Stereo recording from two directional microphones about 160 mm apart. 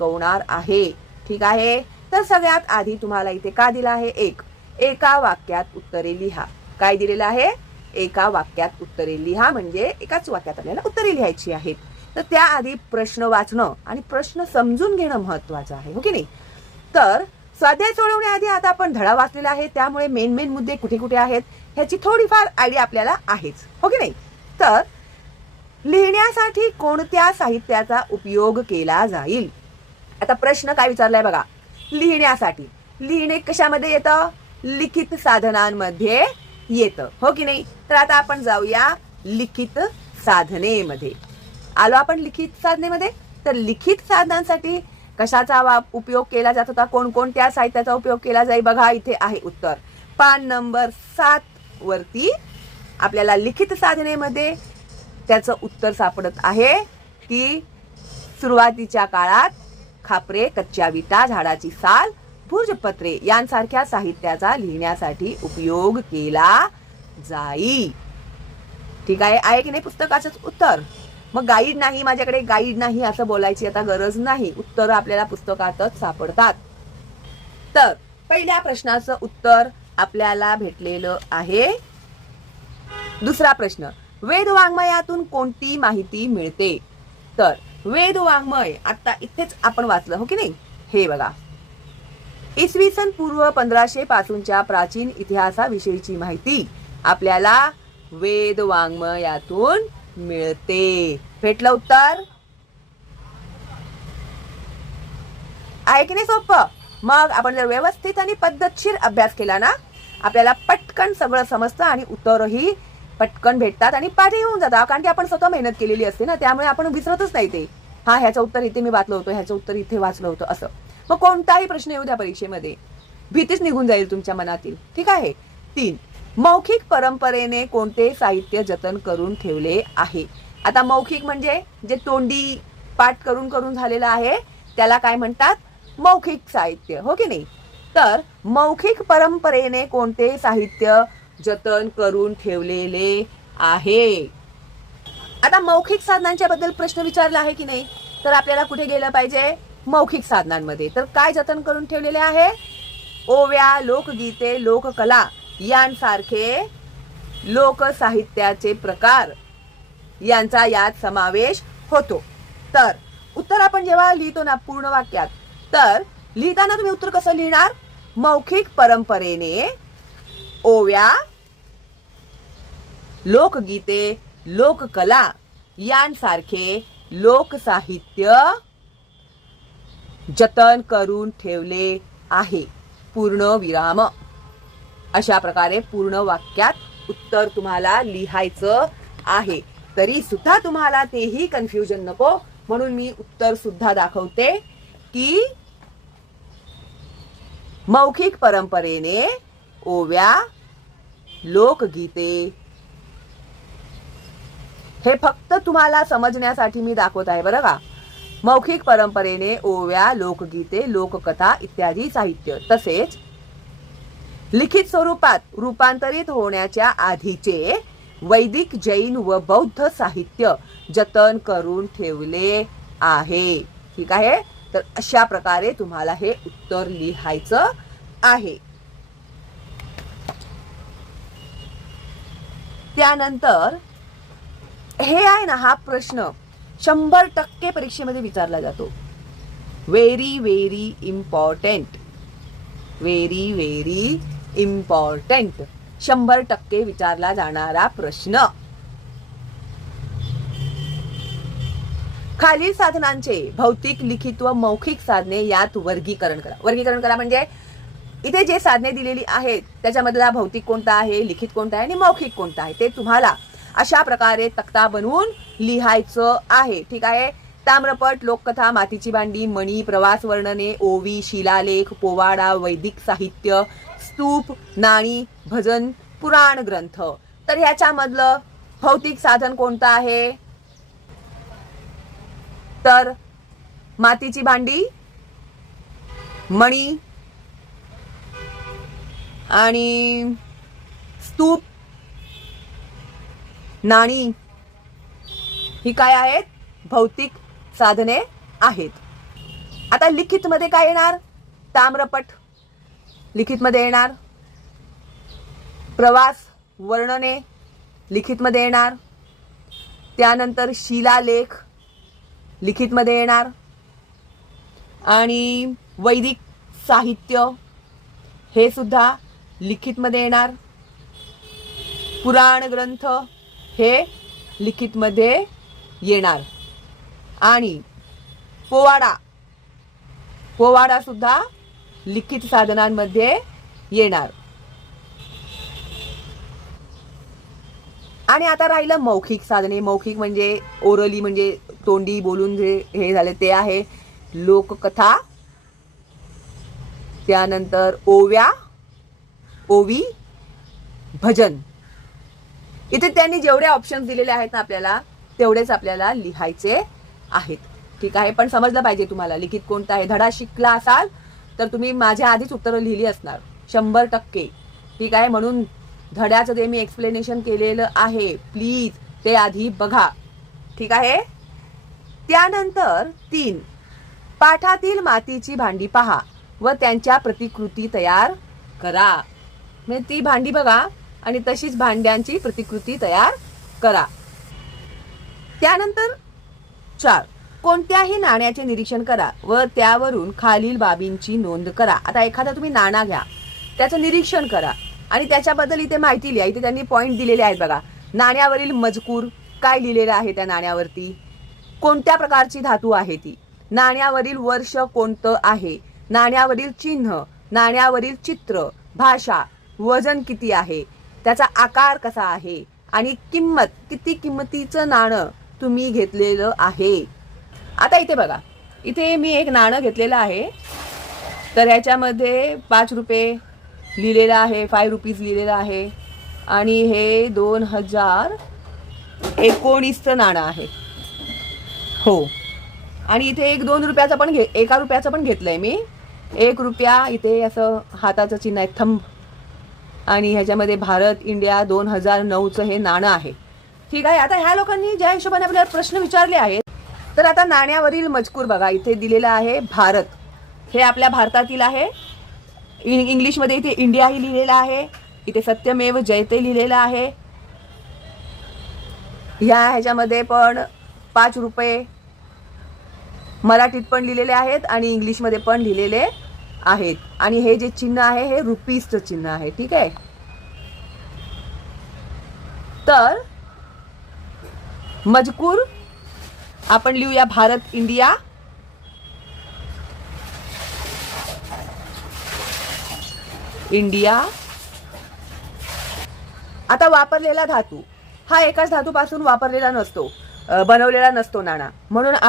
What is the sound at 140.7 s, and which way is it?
A woman's voice, 20° left (ahead or behind).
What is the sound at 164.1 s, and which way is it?
Speech, 20° left (ahead or behind).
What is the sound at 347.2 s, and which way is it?
A woman's voice, 20° left (ahead or behind).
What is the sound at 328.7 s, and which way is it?
A woman's voice, 25° left (ahead or behind).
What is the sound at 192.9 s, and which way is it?
A woman's voice, 25° left (ahead or behind).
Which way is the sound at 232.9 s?
30° left (ahead or behind).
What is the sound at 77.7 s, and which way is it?
Speech, 25° left (ahead or behind).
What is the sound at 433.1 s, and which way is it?
A woman's voice, 35° left (ahead or behind).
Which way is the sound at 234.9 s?
20° left (ahead or behind).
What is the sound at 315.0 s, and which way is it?
Speech, 30° left (ahead or behind).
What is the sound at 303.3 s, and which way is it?
A woman's voice, 20° left (ahead or behind).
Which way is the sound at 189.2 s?
10° left (ahead or behind).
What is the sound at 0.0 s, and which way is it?
A woman's voice, 20° left (ahead or behind).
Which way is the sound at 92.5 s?
20° left (ahead or behind).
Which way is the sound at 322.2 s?
30° left (ahead or behind).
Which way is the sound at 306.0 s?
20° left (ahead or behind).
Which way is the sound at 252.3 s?
20° left (ahead or behind).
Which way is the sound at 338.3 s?
20° left (ahead or behind).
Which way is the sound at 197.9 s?
25° left (ahead or behind).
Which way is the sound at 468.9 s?
20° left (ahead or behind).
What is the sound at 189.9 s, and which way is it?
A woman's voice, 20° left (ahead or behind).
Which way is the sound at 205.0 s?
25° left (ahead or behind).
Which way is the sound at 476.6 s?
30° left (ahead or behind).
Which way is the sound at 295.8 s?
25° left (ahead or behind).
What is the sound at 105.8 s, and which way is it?
A woman's voice, 20° left (ahead or behind).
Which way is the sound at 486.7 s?
25° left (ahead or behind).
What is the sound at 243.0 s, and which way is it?
A woman's voice, 30° left (ahead or behind).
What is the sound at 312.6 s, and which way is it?
Speech, 20° left (ahead or behind).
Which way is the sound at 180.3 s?
25° left (ahead or behind).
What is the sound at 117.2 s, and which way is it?
A woman's voice, 20° left (ahead or behind).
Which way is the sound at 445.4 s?
30° left (ahead or behind).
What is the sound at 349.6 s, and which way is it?
A woman's voice, 20° left (ahead or behind).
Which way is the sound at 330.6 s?
25° left (ahead or behind).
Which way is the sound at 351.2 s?
20° left (ahead or behind).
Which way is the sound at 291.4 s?
20° left (ahead or behind).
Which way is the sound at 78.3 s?
35° left (ahead or behind).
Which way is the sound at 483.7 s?
30° left (ahead or behind).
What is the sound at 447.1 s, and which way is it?
A woman's voice, 20° left (ahead or behind).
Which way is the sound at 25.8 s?
20° left (ahead or behind).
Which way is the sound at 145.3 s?
25° left (ahead or behind).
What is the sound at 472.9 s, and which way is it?
A woman's voice, 25° left (ahead or behind).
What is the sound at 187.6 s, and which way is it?
Speech, 15° left (ahead or behind).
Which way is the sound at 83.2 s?
20° left (ahead or behind).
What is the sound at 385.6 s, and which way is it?
A woman's voice, 20° left (ahead or behind).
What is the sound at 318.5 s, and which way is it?
Speech, 30° left (ahead or behind).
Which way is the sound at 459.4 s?
20° left (ahead or behind).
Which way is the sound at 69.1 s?
20° left (ahead or behind).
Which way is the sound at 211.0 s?
20° left (ahead or behind).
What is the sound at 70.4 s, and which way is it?
A woman's voice, 20° left (ahead or behind).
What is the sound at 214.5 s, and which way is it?
Speech, 25° left (ahead or behind).